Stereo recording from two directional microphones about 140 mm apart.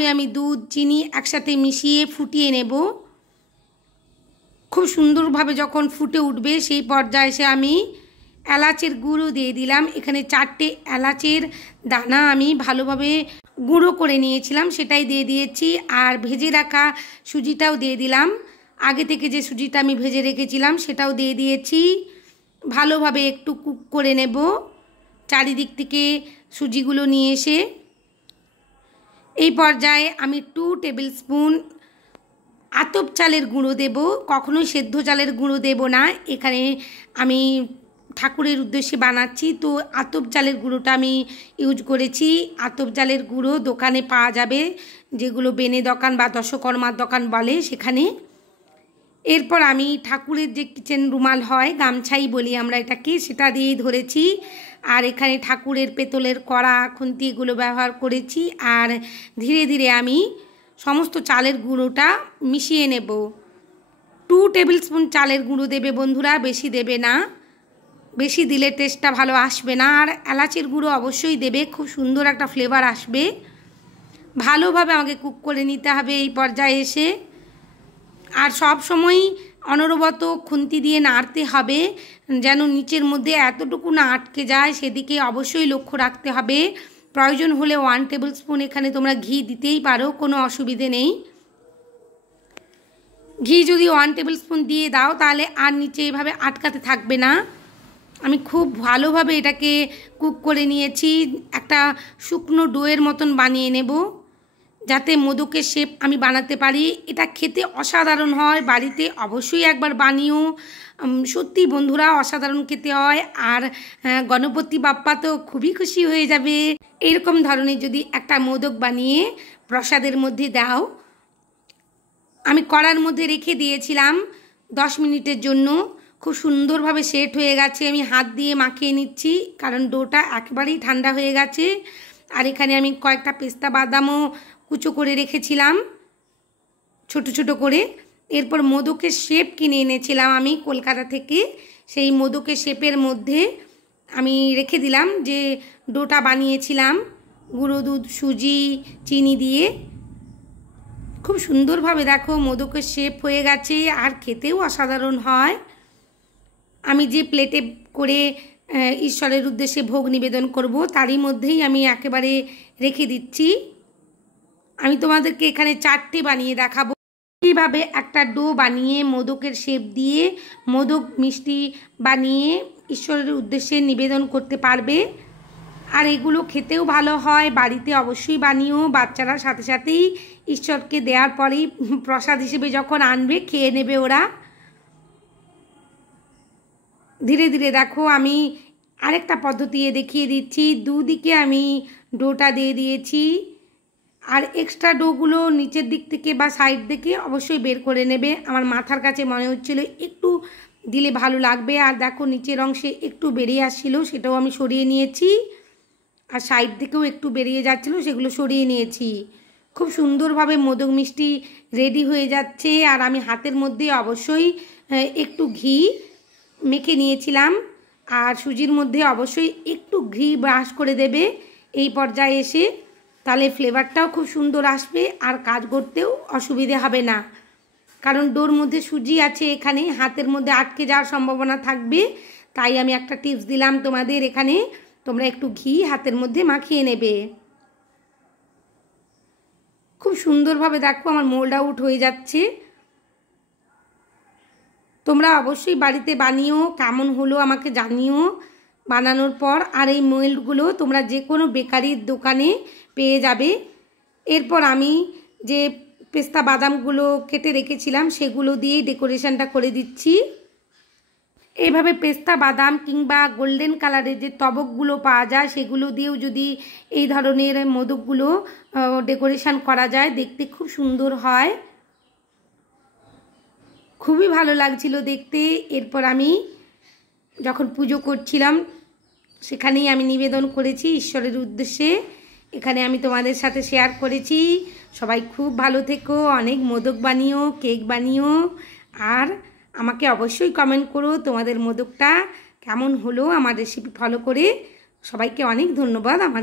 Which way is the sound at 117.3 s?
10° left (ahead or behind).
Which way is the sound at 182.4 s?
15° left (ahead or behind).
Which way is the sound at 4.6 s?
5° left (ahead or behind).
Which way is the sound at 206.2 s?
20° left (ahead or behind).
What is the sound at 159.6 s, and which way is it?
Speech, 15° left (ahead or behind).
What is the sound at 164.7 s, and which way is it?
Speech, 15° left (ahead or behind).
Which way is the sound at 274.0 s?
20° left (ahead or behind).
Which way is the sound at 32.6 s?
5° left (ahead or behind).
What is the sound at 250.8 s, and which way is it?
A woman's voice, 15° left (ahead or behind).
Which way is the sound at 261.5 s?
20° left (ahead or behind).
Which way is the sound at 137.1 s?
10° left (ahead or behind).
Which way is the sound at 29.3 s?
5° left (ahead or behind).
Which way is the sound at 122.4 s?
5° left (ahead or behind).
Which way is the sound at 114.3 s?
5° left (ahead or behind).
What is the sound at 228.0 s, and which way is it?
A woman's voice, 10° left (ahead or behind).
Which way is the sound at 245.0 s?
15° left (ahead or behind).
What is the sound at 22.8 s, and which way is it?
A woman's voice, 10° left (ahead or behind).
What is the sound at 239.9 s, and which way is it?
A woman's voice, 15° left (ahead or behind).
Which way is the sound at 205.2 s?
15° left (ahead or behind).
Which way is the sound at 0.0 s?
10° left (ahead or behind).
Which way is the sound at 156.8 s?
15° left (ahead or behind).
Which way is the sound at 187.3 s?
15° left (ahead or behind).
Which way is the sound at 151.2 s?
10° left (ahead or behind).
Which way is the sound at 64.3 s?
5° left (ahead or behind).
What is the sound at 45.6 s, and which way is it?
A woman's voice, 10° left (ahead or behind).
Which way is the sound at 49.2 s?
10° left (ahead or behind).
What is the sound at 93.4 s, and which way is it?
Speech, 5° left (ahead or behind).